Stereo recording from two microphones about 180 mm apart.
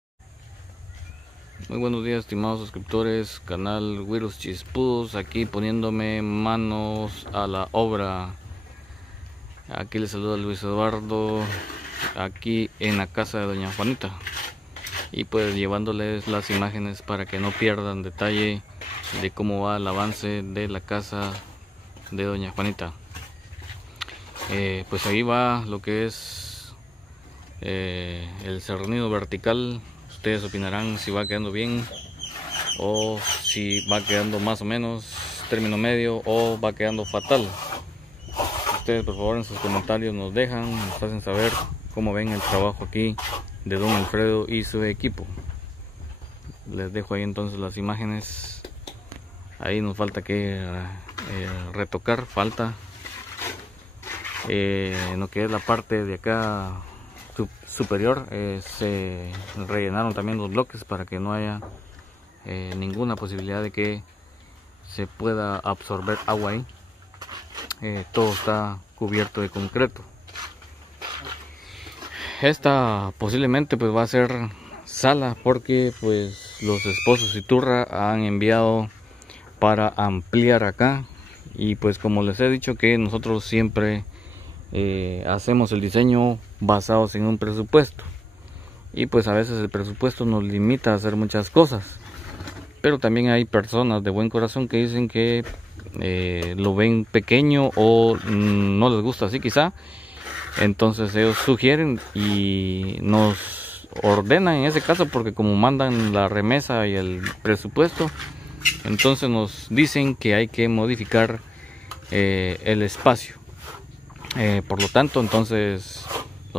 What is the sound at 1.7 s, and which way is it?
Speech, centre (ahead or behind).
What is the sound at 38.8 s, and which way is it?
Speech, 10° left (ahead or behind).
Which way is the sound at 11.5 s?
55° left (ahead or behind).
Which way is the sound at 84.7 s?
35° right (ahead or behind).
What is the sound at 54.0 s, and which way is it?
Speech, 15° left (ahead or behind).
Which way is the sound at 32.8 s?
5° left (ahead or behind).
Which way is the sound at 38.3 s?
20° left (ahead or behind).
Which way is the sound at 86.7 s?
15° right (ahead or behind).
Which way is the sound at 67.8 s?
20° left (ahead or behind).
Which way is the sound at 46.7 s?
10° left (ahead or behind).